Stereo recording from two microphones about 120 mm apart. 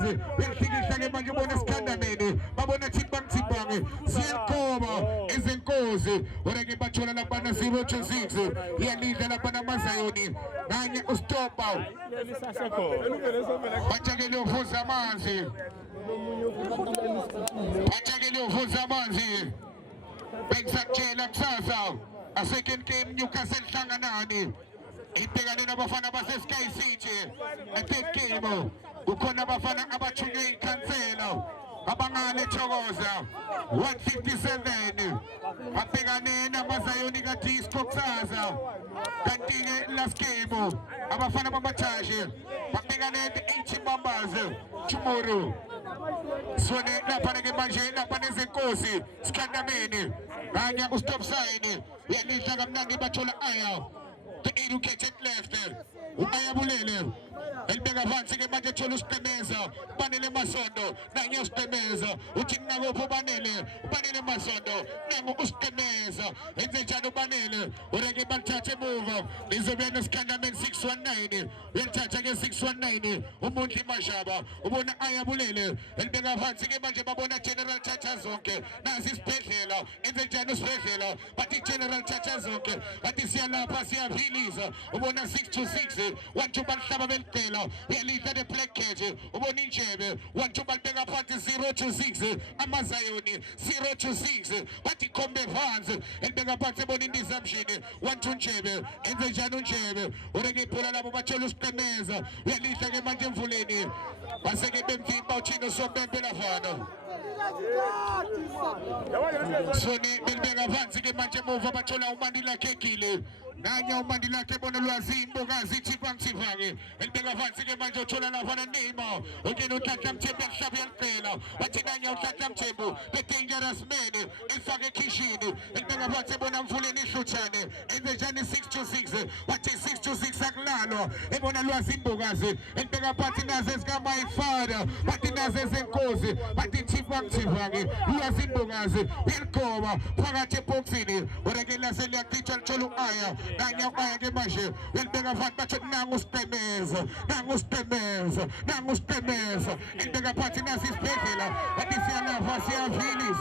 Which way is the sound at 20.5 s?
35° right (ahead or behind).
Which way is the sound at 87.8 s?
40° right (ahead or behind).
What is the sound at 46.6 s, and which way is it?
A man's voice, 20° right (ahead or behind).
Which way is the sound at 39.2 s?
30° right (ahead or behind).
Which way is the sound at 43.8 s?
25° right (ahead or behind).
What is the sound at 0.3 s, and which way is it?
Music, 10° left (ahead or behind).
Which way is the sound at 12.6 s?
35° left (ahead or behind).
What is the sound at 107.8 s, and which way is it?
Speech, 30° right (ahead or behind).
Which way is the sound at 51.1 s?
50° right (ahead or behind).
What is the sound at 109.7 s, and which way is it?
A man's voice, 45° right (ahead or behind).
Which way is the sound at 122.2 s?
45° right (ahead or behind).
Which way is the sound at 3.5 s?
5° left (ahead or behind).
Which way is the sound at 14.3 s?
40° right (ahead or behind).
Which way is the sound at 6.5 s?
40° right (ahead or behind).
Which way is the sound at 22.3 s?
30° right (ahead or behind).